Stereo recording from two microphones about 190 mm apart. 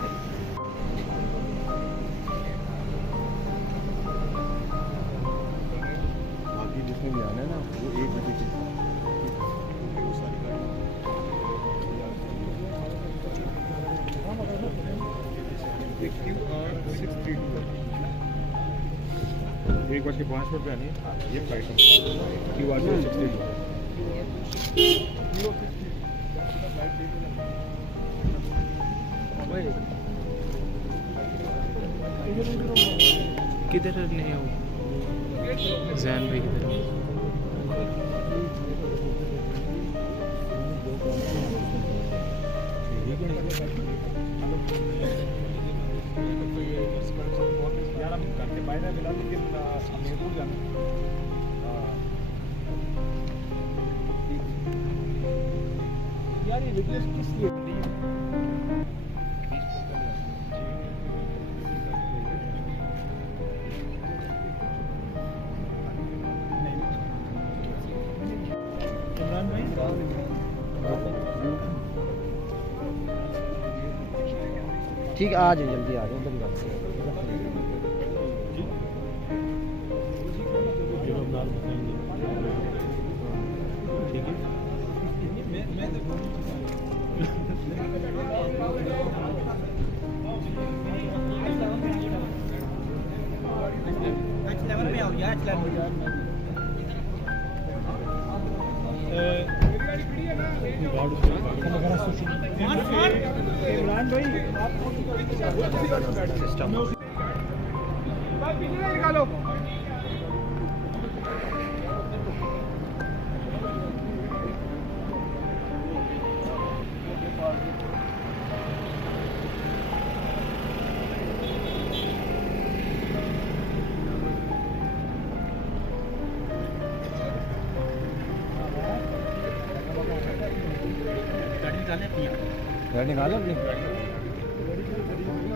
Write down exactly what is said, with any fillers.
आगे जिसमें भी आना है ना वो एक बजे के वो सारी गाड़ी Q R six three to एक बज के पाँच मिनट पे आनी है ये flight Q R six three to किधर नहीं हो जैन भाई किधर यार हम घर के बाहर मिला लेकिन हमें भूल जाना यार ये रिक्वेस्ट किस लिए ठीक आ जाए जल्दी आ जाए उधर ठीक है मैं मैं लेवल में आओ यार लेवल इमरान भाई सिस्टम निकालो गाड़ी निकालो अपनी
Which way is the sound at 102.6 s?
70° left (ahead or behind).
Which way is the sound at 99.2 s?
60° left (ahead or behind).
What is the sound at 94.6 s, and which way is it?
Vehicle, 70° left (ahead or behind).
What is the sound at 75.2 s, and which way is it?
Speech, 15° left (ahead or behind).